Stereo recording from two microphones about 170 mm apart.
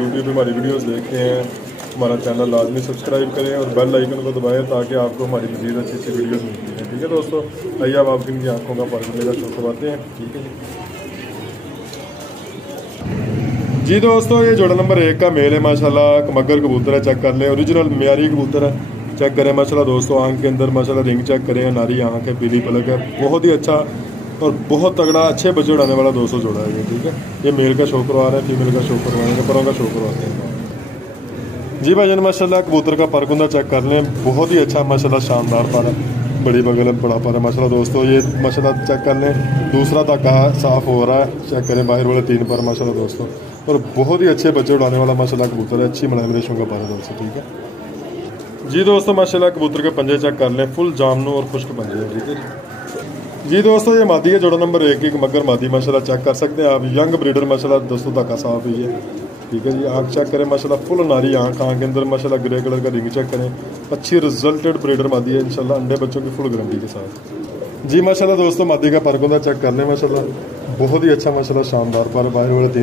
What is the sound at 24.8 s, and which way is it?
A man's voice, 35° left (ahead or behind).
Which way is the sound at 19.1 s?
35° left (ahead or behind).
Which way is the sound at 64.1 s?
40° left (ahead or behind).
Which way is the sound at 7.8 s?
20° left (ahead or behind).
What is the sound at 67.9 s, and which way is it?
A man's voice, 55° left (ahead or behind).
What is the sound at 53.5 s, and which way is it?
A man's voice, 40° left (ahead or behind).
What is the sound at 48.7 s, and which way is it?
A man's voice, 35° left (ahead or behind).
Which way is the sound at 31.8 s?
45° left (ahead or behind).